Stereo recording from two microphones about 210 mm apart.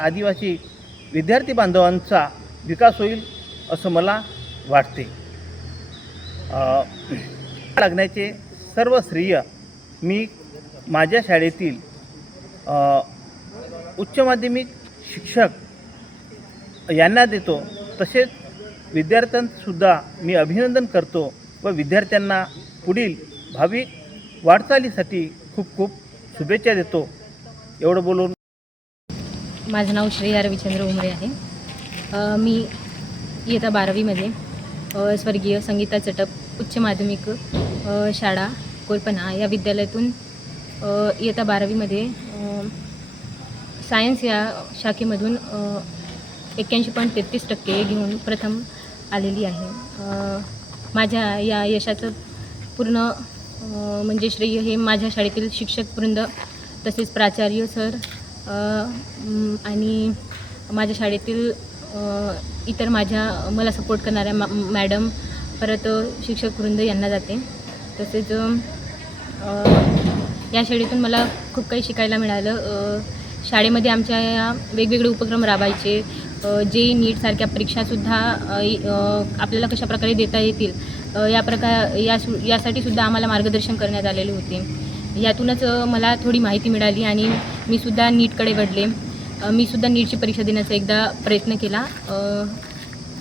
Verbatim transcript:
आदिवासी विद्यार्थी बांधवांचा विकास होईल असं मला वाटते. लागण्याचे सर्व श्रेय मी माझ्या शाळेतील उच्च माध्यमिक शिक्षक यांना देतो. तसेच विद्यार्थ्यांसुद्धा मी अभिनंदन करतो व विद्यार्थ्यांना पुढील भावी वाटचालीसाठी खूप खूप शुभेच्छा देतो. एवढं बोलून माझं नाव श्रेया रविचंद्र उमरे आहे. मी इयत्ता बारावीमध्ये स्वर्गीय संगीता चटप उच्च माध्यमिक शाळा कोलपना या विद्यालयातून इयत्ता बारावीमध्ये सायन्स या शाखेमधून एक्क्याऐंशी पॉईंट तेहतीस टक्के घेऊन प्रथम आलेली आहे. माझ्या या यशाचं पूर्ण म्हणजे श्रेय हे माझ्या शाळेतील शिक्षकवृंद तसेच प्राचार्य सर आणि माझ्या शाळेतील इतर माझ्या मला सपोर्ट करणाऱ्या मा मॅडम परत शिक्षकवृंद यांना जाते. तसेच या शाळेतून मला खूप काही शिकायला मिळालं. शाळेमध्ये आमच्या या वेगवेगळे उपक्रम राबवायचे. जे नीटसारख्या परीक्षासुद्धा आपल्याला कशा प्रकारे देता येतील या प्रकार या यासाठी सुद्धा आम्हाला मार्गदर्शन करण्यात आलेले होते. यातूनच मला थोडी माहिती मिळाली आणि मी सुद्धा नीटकडे वळले. मी सुद्धा नीटची परीक्षा देण्याचा एकदा प्रयत्न केला.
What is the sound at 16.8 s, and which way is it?
Speech, 5° right (ahead or behind).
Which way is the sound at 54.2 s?
Centre (ahead or behind).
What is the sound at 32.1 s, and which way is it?
Speech, centre (ahead or behind).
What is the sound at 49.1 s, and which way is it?
Speech, centre (ahead or behind).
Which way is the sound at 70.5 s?
Centre (ahead or behind).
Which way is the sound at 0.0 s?
5° right (ahead or behind).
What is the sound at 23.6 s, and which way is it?
A man's voice, 5° right (ahead or behind).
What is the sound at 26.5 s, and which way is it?
A man's voice, 5° right (ahead or behind).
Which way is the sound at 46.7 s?
5° left (ahead or behind).